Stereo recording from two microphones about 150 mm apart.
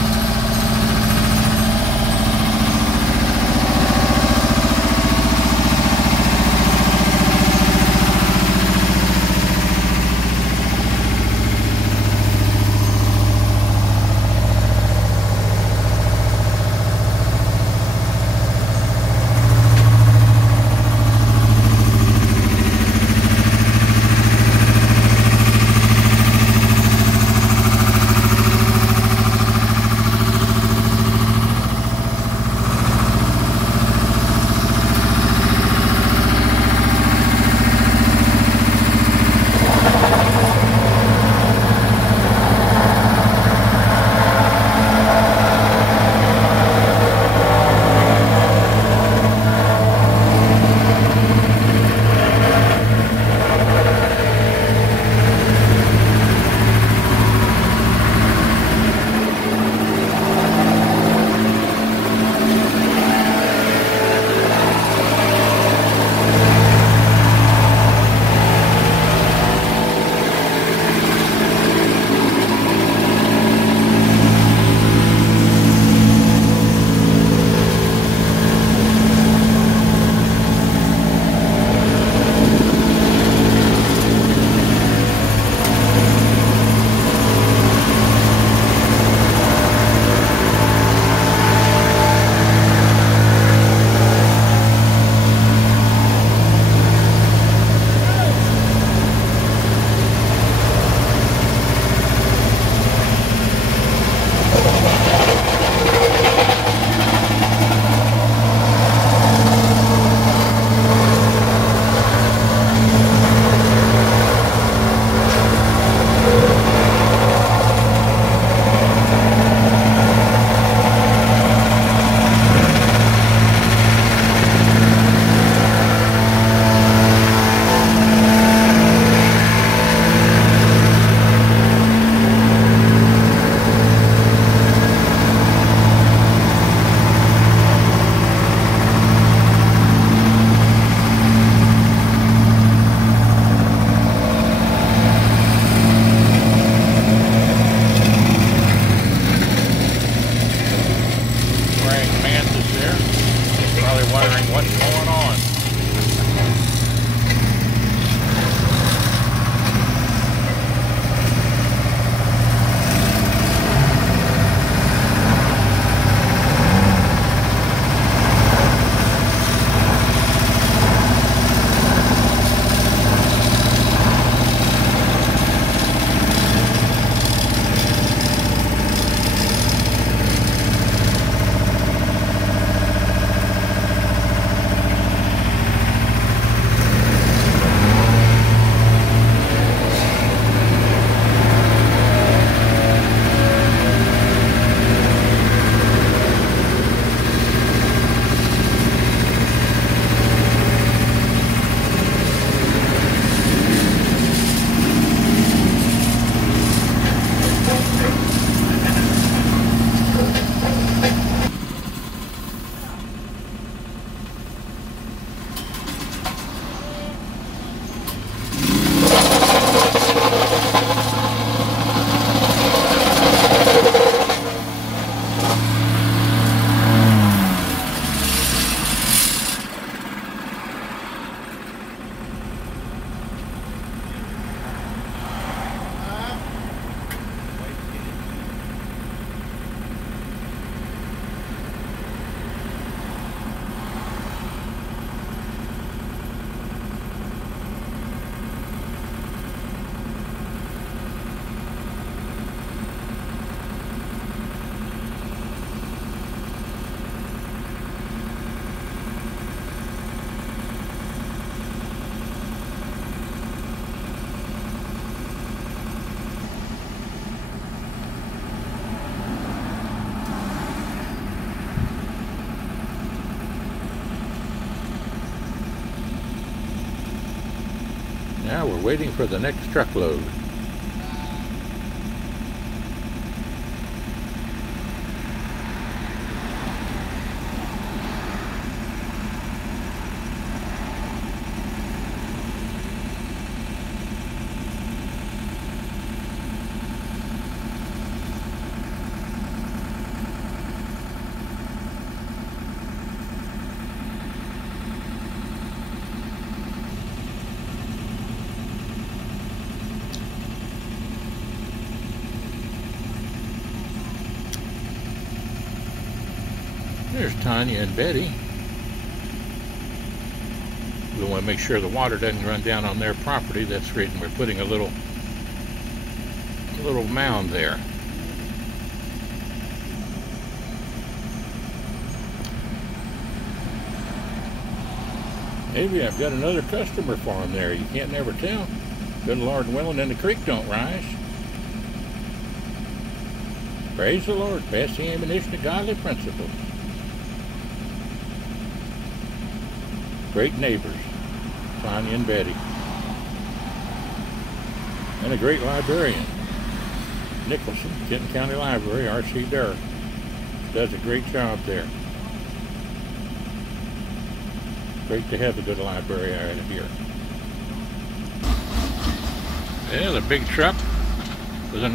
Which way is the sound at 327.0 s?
15° right (ahead or behind).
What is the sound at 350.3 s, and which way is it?
Speech, 30° right (ahead or behind).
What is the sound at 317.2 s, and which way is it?
Speech, 25° right (ahead or behind).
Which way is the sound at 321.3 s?
20° right (ahead or behind).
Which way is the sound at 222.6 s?
Centre (ahead or behind).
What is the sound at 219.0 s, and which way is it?
Sewing machine, centre (ahead or behind).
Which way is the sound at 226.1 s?
5° left (ahead or behind).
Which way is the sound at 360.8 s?
25° right (ahead or behind).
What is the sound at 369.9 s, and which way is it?
Speech, 5° right (ahead or behind).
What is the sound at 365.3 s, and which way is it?
Speech, 30° right (ahead or behind).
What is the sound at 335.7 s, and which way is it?
Speech, 35° right (ahead or behind).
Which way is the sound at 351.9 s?
30° right (ahead or behind).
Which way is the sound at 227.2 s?
Centre (ahead or behind).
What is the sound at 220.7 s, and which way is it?
Vehicle, centre (ahead or behind).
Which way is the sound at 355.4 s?
25° right (ahead or behind).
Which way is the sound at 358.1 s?
30° right (ahead or behind).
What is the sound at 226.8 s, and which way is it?
Music, 15° left (ahead or behind).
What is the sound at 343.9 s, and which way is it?
Speech, 30° right (ahead or behind).